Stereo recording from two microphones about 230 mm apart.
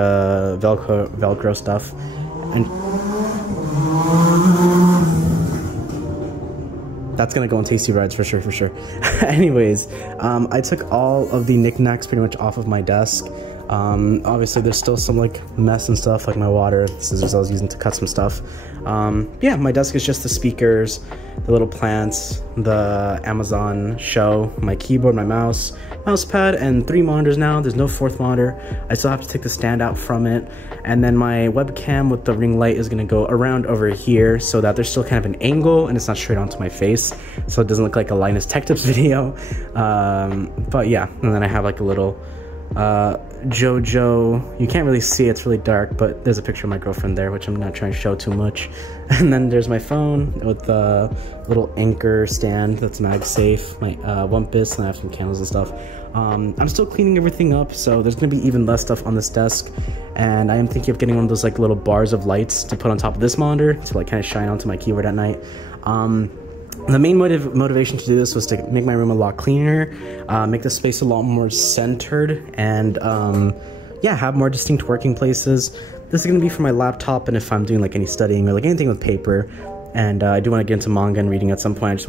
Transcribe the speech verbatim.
uh, Velcro, Velcro stuff. And that's gonna go on Tasty Rides for sure, for sure. Anyways, um, I took all of the knickknacks pretty much off of my desk. Um, obviously there's still some like mess and stuff, like my water, the scissors I was using to cut some stuff. Um, yeah, my desk is just the speakers, the little plants, the Amazon Show, my keyboard, my mouse, mouse pad, and three monitors now. There's no fourth monitor. I still have to take the stand out from it. And then my webcam with the ring light is gonna go around over here so that there's still kind of an angle and it's not straight onto my face. So it doesn't look like a Linus Tech Tips video. Um, but yeah, and then I have like a little uh JoJo, you can't really see, it's really dark, but there's a picture of my girlfriend there, which I'm not trying to show too much. And then there's my phone with the little anchor stand that's MagSafe, my uh Wumpus, and I have some candles and stuff. um I'm still cleaning everything up, so there's gonna be even less stuff on this desk, and I am thinking of getting one of those like little bars of lights to put on top of this monitor to like kind of shine onto my keyboard at night. um The main motiv motivation to do this was to make my room a lot cleaner, uh, make the space a lot more centered, and um, yeah, have more distinct working places. This is going to be for my laptop, and if I'm doing like any studying or like anything with paper, and uh, I do want to get into manga and reading at some point. I just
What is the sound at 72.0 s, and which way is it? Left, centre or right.
A man's voice, centre.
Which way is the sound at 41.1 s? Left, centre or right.
Centre.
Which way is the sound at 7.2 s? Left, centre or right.
Right.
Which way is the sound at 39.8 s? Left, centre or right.
Centre.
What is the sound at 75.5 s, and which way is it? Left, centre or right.
A man's voice, centre.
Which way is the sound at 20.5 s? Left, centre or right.
Centre.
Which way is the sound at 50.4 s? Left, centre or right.
Right.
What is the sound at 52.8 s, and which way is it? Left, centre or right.
Speech, right.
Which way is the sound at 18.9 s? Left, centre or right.
Centre.